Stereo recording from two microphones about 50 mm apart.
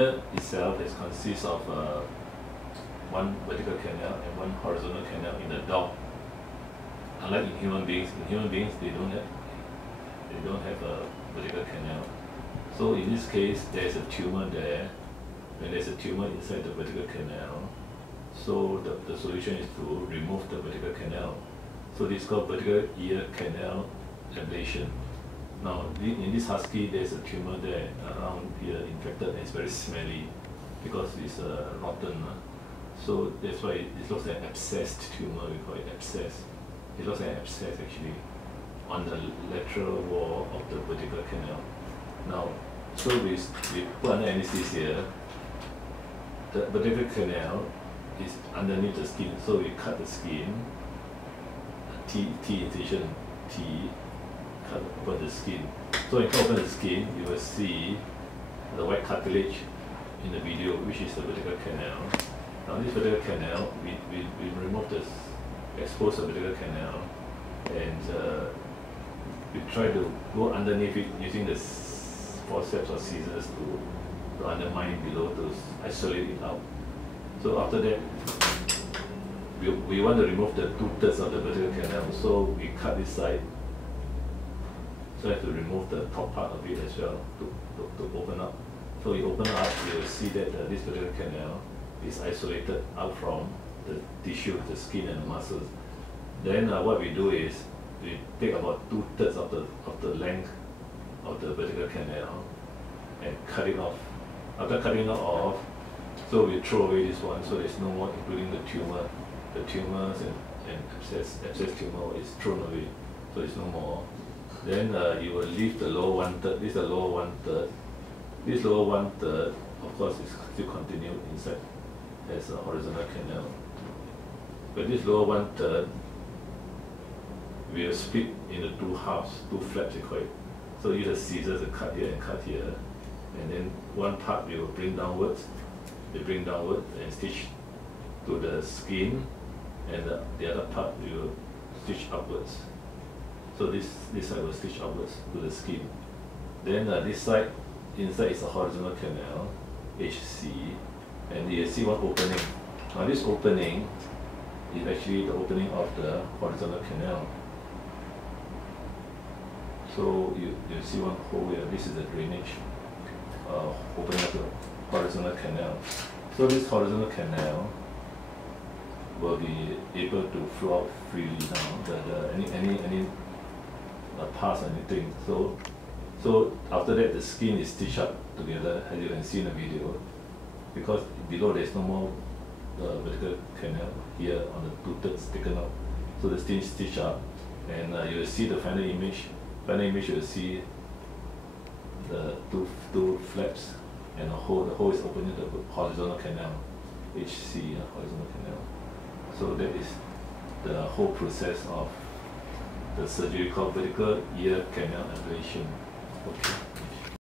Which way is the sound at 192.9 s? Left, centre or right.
Centre.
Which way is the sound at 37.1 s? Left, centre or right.
Centre.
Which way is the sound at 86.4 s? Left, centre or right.
Centre.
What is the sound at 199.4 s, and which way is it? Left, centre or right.
Speech, centre.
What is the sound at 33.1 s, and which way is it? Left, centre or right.
Speech, centre.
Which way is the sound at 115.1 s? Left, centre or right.
Centre.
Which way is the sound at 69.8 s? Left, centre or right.
Centre.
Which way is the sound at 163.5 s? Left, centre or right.
Centre.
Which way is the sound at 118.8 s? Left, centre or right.
Centre.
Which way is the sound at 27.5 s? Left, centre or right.
Centre.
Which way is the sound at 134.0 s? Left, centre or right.
Centre.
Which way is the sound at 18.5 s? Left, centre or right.
Centre.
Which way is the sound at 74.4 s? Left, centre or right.
Centre.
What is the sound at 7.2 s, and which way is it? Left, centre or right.
Speech, centre.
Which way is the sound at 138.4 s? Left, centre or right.
Centre.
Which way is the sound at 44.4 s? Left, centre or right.
Centre.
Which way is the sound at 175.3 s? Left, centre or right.
Left.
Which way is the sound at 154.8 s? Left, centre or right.
Centre.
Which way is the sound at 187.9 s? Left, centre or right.
Centre.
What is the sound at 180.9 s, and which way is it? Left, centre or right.
Speech, centre.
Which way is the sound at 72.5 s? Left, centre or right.
Centre.